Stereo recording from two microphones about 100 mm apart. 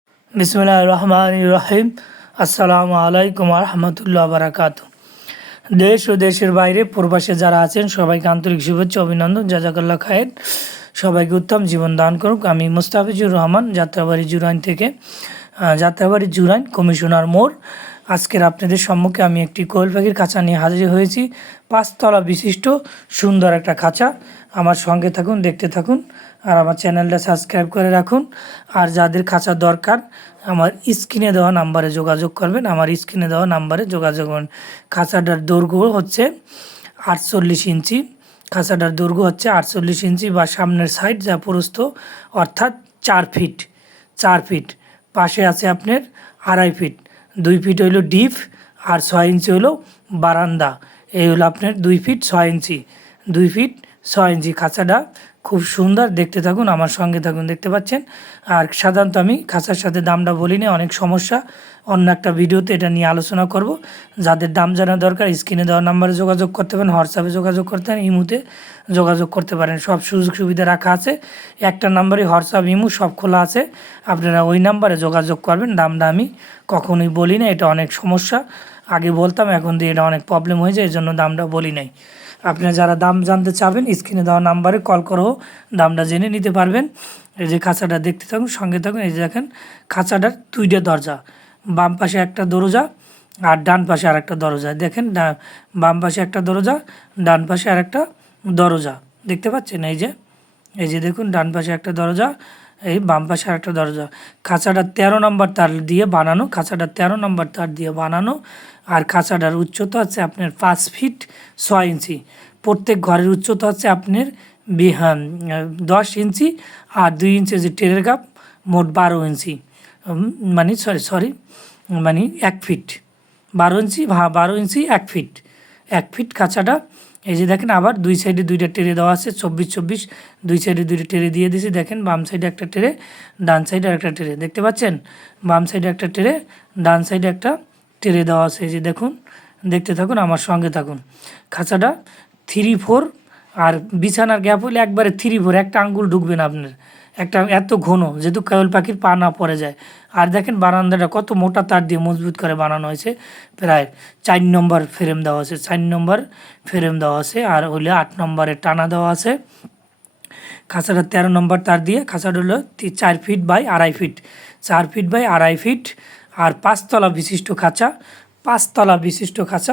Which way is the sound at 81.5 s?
15° right (ahead or behind).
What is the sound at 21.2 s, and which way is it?
A woman's voice, 25° right (ahead or behind).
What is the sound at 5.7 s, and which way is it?
Speech, 40° right (ahead or behind).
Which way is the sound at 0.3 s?
30° right (ahead or behind).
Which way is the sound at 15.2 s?
25° right (ahead or behind).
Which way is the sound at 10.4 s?
30° right (ahead or behind).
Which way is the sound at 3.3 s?
35° right (ahead or behind).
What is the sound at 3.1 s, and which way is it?
Speech, 50° right (ahead or behind).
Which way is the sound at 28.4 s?
35° right (ahead or behind).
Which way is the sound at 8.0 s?
60° right (ahead or behind).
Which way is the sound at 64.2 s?
25° right (ahead or behind).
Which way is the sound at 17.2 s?
20° right (ahead or behind).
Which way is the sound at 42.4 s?
20° right (ahead or behind).